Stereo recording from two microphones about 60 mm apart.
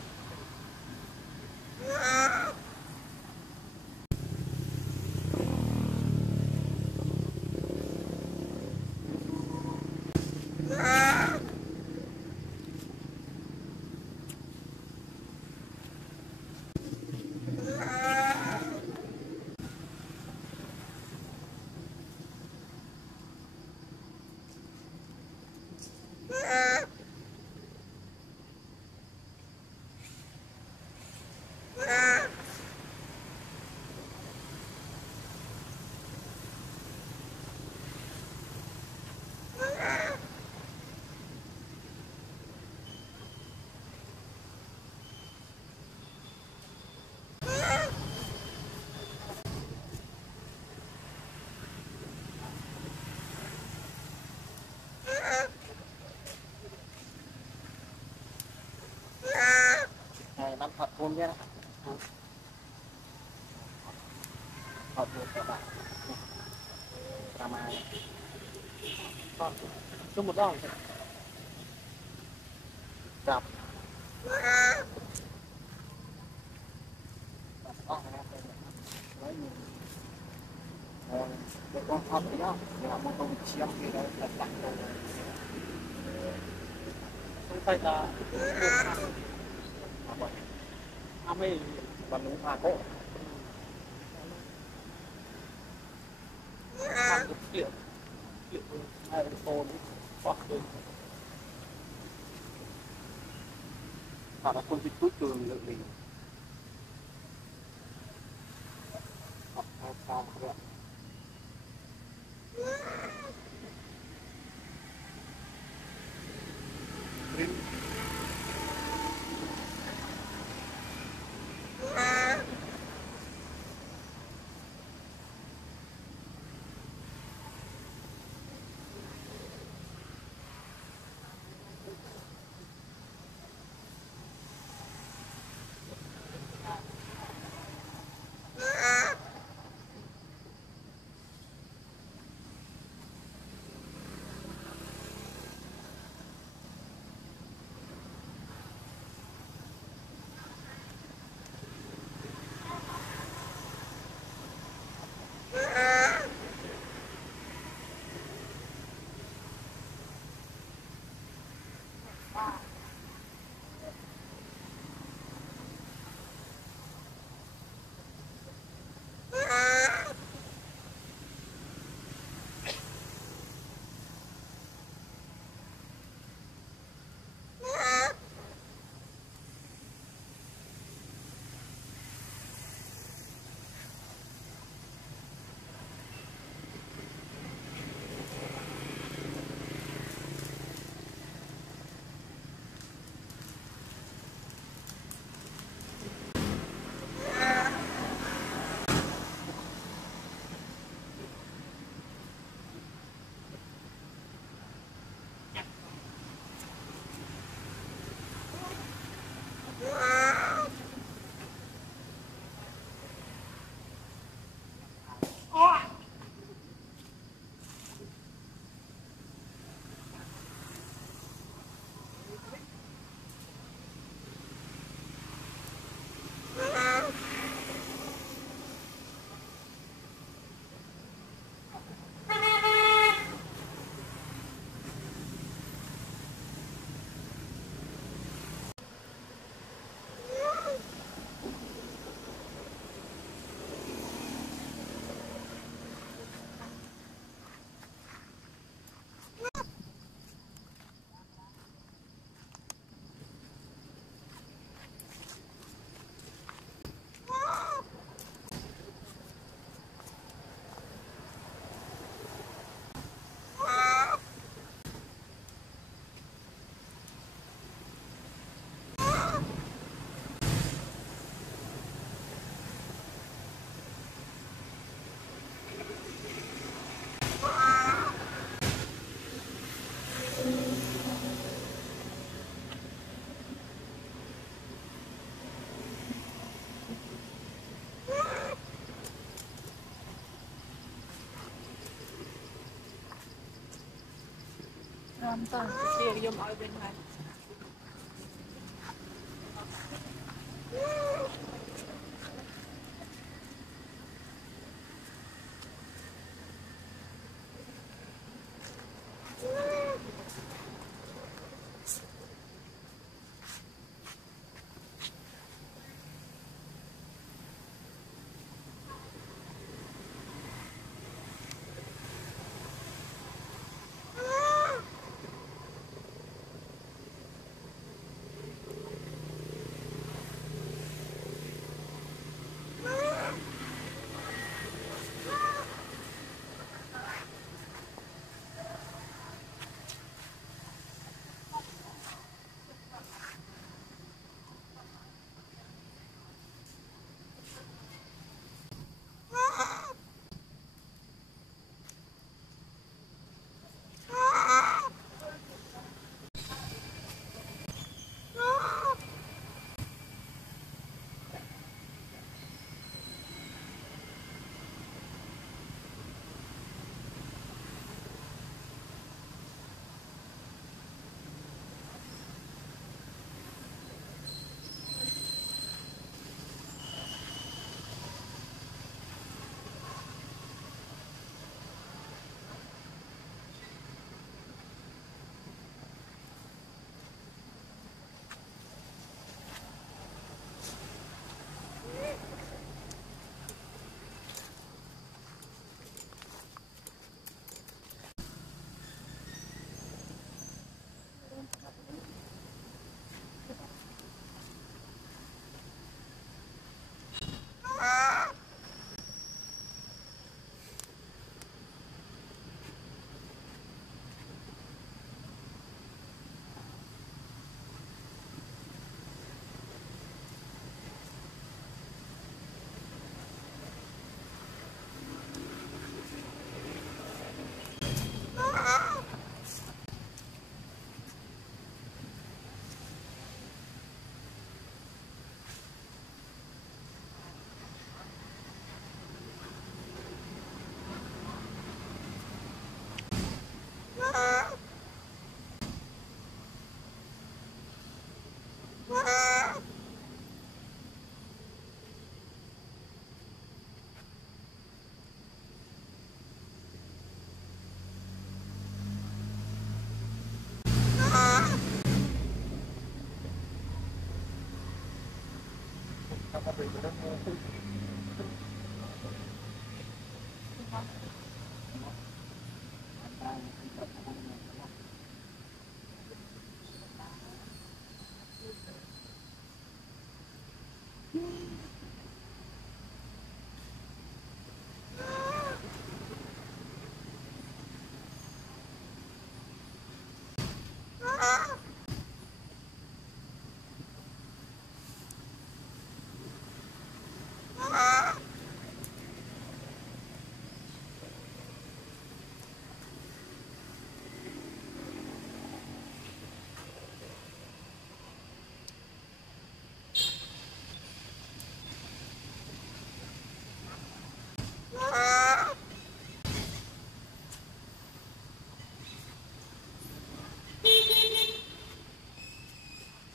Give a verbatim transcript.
Bạn thật thôn nhé. Thật thôn các bạn. Làm ai? Con. Chung một đòn. Cặp. Con này em lấy nhiều. Rồi, để con thật đi nhá. Để làm một công chiếm thì đó là tặng đồ. Không phải là kami Bandung Paco sanggup lihat lihat iPhone waktu ada pun itu tuh lebih apa apa Tentang kecil yang mau dengan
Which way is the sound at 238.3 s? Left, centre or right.
Centre.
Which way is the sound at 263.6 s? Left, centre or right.
Centre.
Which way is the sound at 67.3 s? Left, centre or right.
Right.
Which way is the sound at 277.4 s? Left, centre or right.
Centre.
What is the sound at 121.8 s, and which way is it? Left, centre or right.
Goose, centre.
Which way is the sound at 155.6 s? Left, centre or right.
Centre.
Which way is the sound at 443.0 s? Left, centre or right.
Centre.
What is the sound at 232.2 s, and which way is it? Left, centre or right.
Vehicle, left.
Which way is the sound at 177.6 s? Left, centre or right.
Centre.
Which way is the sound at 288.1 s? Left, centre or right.
Centre.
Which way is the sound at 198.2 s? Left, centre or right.
Left.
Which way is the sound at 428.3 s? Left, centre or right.
Centre.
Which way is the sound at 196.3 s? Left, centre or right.
Right.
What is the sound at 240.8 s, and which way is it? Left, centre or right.
Vehicle, left.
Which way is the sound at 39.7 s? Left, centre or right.
Centre.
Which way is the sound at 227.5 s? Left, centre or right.
Left.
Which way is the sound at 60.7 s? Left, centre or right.
Right.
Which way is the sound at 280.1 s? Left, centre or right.
Left.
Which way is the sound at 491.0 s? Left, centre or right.
Centre.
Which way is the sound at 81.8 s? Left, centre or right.
Left.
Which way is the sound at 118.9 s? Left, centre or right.
Left.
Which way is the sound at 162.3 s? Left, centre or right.
Left.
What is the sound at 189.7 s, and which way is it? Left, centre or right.
Vehicle, centre.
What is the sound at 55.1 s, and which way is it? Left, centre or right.
Honk, centre.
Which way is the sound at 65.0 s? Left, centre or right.
Centre.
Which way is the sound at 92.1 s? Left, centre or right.
Left.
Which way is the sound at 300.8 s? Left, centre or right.
Centre.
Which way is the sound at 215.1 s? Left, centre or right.
Right.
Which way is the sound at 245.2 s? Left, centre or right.
Left.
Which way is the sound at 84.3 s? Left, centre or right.
Left.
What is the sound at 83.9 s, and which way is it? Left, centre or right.
Speech, left.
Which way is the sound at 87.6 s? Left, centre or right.
Centre.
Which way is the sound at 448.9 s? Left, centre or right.
Centre.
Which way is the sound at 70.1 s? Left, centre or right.
Centre.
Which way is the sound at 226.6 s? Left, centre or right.
Centre.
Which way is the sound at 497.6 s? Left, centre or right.
Centre.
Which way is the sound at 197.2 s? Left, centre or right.
Centre.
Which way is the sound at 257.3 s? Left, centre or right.
Centre.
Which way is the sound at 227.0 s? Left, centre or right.
Centre.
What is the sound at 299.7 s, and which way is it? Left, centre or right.
Vehicle, right.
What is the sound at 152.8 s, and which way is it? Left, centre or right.
Vehicle, left.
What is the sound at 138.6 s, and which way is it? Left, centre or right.
Goose, centre.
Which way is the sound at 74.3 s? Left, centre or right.
Centre.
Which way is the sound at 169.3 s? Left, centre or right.
Centre.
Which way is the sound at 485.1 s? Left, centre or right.
Centre.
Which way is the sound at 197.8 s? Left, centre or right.
Left.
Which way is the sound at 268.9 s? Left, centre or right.
Centre.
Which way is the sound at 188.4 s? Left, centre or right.
Left.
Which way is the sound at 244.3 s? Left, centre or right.
Left.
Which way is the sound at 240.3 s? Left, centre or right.
Centre.